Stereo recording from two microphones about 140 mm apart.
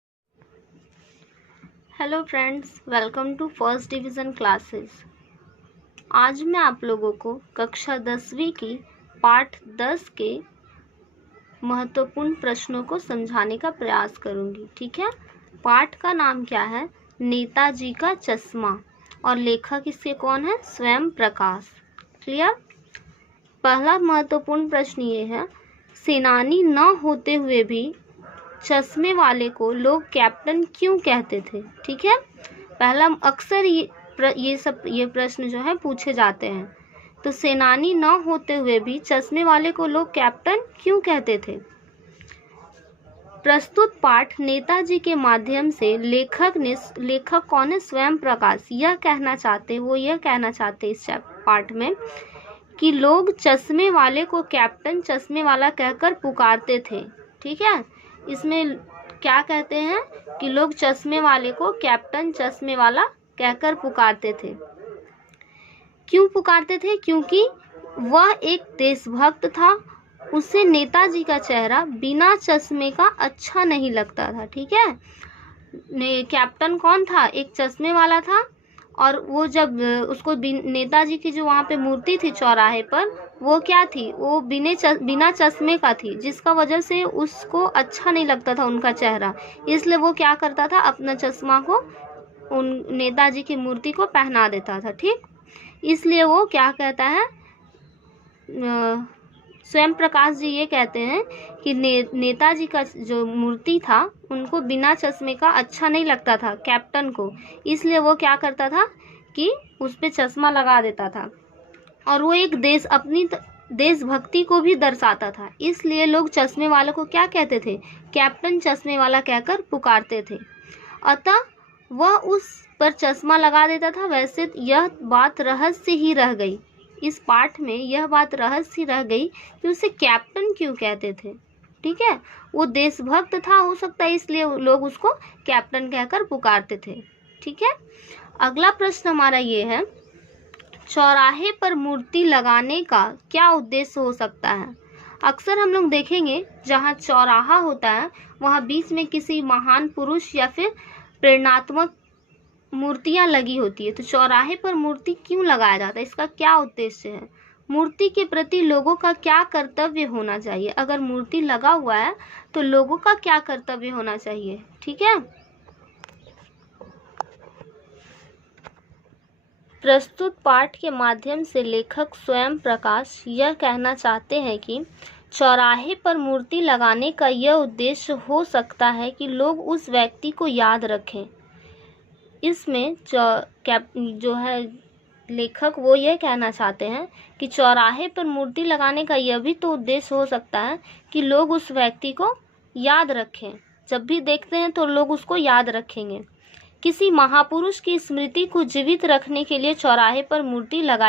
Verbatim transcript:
Hello friends, welcome to first division classes. आज मैं आप लोगों को कक्षा दसवीं की पाठ दस के महत्वपूर्ण प्रश्नों को समझाने का प्रयास करूंगी। ठीक है, पाठ का नाम क्या है? नेताजी का चश्मा, और लेखक इसके कौन है? स्वयं प्रकाश। क्लियर? पहला महत्वपूर्ण प्रश्न ये है, सेनानी न होते हुए भी चश्मे वाले को लोग कैप्टन क्यों कहते थे? ठीक है, पहला अक्सर ये प्र, ये सब ये प्रश्न जो है पूछे जाते हैं। तो सेनानी न होते हुए भी चश्मे वाले को लोग कैप्टन क्यों कहते थे? प्रस्तुत पाठ नेताजी के माध्यम से लेखक ने लेखक कौन है? स्वयं प्रकाश। यह कहना चाहते वो यह कहना चाहते इस पाठ में कि लोग चश्मे वाले को कैप्टन चश्मे वाला कहकर पुकारते थे। ठीक है, इसमें क्या कहते हैं कि लोग चश्मे वाले को कैप्टन चश्मे वाला कहकर पुकारते थे। क्यों पुकारते थे? क्योंकि वह एक देशभक्त था, उसे नेताजी का चेहरा बिना चश्मे का अच्छा नहीं लगता था। ठीक है, कैप्टन कौन था? एक चश्मे वाला था, और वो जब उसको नेताजी की जो वहाँ पे मूर्ति थी चौराहे पर, वो क्या थी? वो बिने च, बिना चश्मे का थी, जिसका वजह से उसको अच्छा नहीं लगता था उनका चेहरा। इसलिए वो क्या करता था? अपना चश्मा को उन नेताजी की मूर्ति को पहना देता था। ठीक, इसलिए वो क्या कहता है, स्वयं प्रकाश जी ये कहते हैं कि ने, नेताजी का जो मूर्ति था उनको बिना चश्मे का अच्छा नहीं लगता था कैप्टन को, इसलिए वो क्या करता था कि उस पे चश्मा लगा देता था। और वो एक देश अपनी देशभक्ति को भी दर्शाता था, इसलिए लोग चश्मे वाले को क्या कहते थे? कैप्टन चश्मे वाला कहकर पुकारते थे। अतः वह उस पर चश्मा लगा देता था। वैसे यह बात रहस्य ही रह गई, इस पाठ में यह बात रहस्य रह गई कि उसे कैप्टन क्यों कहते थे। ठीक है, वो देशभक्त था, हो सकता है इसलिए लोग उसको कैप्टन कहकर पुकारते थे। ठीक है, अगला प्रश्न हमारा ये है, चौराहे पर मूर्ति लगाने का क्या उद्देश्य हो सकता है? अक्सर हम लोग देखेंगे जहाँ चौराहा होता है वहाँ बीच में किसी महान पुरुष या फिर प्रेरणात्मक मूर्तियाँ लगी होती है। तो चौराहे पर मूर्ति क्यों लगाया जाता है? इसका क्या उद्देश्य है? मूर्ति के प्रति लोगों का क्या कर्तव्य होना चाहिए? अगर मूर्ति लगा हुआ है तो लोगों का क्या कर्तव्य होना चाहिए? ठीक है, प्रस्तुत पाठ के माध्यम से लेखक स्वयं प्रकाश यह कहना चाहते हैं कि चौराहे पर मूर्ति लगाने का यह उद्देश्य हो सकता है कि लोग उस व्यक्ति को याद रखें। इसमें जो है लेखक वो ये कहना चाहते हैं कि चौराहे पर मूर्ति लगाने का यह भी तो उद्देश्य हो सकता है कि लोग उस व्यक्ति को याद रखें। जब भी देखते हैं तो लोग उसको याद रखेंगे। किसी महापुरुष की स्मृति को जीवित रखने के लिए चौराहे पर मूर्ति लगाई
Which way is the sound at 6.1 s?
40° left (ahead or behind).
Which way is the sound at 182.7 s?
45° left (ahead or behind).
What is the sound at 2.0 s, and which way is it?
Speech, 40° left (ahead or behind).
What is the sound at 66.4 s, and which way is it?
A woman's voice, 40° left (ahead or behind).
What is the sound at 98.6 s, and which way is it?
A woman's voice, 40° left (ahead or behind).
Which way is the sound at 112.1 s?
45° left (ahead or behind).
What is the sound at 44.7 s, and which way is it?
A woman's voice, 40° left (ahead or behind).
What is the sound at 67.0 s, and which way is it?
A woman's voice, 35° left (ahead or behind).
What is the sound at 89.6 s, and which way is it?
A woman's voice, 40° left (ahead or behind).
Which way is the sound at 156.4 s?
45° left (ahead or behind).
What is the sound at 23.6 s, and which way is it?
A woman's voice, 35° left (ahead or behind).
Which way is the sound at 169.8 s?
40° left (ahead or behind).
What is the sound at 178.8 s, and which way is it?
A woman's voice, 40° left (ahead or behind).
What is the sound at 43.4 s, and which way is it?
A woman's voice, 40° left (ahead or behind).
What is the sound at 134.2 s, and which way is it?
A woman's voice, 45° left (ahead or behind).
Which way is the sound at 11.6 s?
40° left (ahead or behind).